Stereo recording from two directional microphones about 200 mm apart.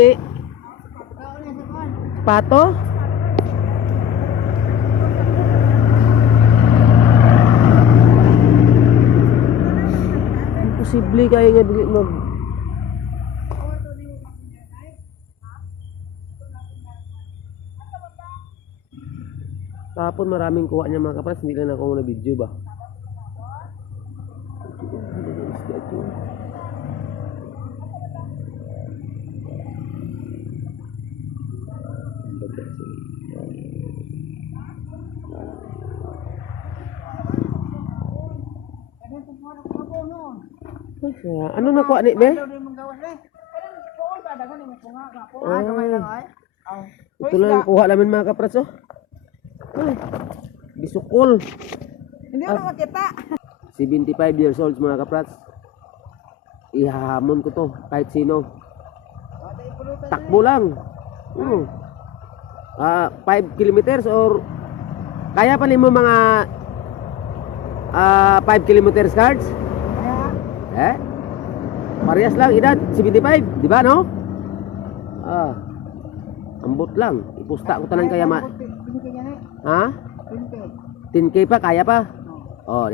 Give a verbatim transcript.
Pato? Imposible kayo nga bigay mag tapon maraming kuha niya mga kapatid, hindi lang ako na video ba. Ano na kuha ni be? Ito lang kuha namin mga kapatid, oh. Ay, bisukol. Hindi ko makita. seventy-five years old mga kaprats. Ihahamon ko to kahit sino. Takbo lang. Uh. Uh, five kilometers or kaya pa mo mga uh, five kilometers cards? Kaya. Eh? Parehas lang edad seventy-five, di ba no? Ah. Ambot lang. Ipusta ko tanan kaya ma. Ha? ten K pa, kaya pa? Oh.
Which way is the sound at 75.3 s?
30° left (ahead or behind).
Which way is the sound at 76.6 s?
35° left (ahead or behind).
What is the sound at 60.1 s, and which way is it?
Speech, 40° left (ahead or behind).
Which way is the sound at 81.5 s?
35° left (ahead or behind).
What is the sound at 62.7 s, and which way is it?
Speech, 40° left (ahead or behind).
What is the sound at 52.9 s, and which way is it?
A man's voice, 50° left (ahead or behind).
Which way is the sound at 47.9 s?
55° left (ahead or behind).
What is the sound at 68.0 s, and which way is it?
Speech, 30° left (ahead or behind).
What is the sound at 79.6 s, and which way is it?
Speech, 50° left (ahead or behind).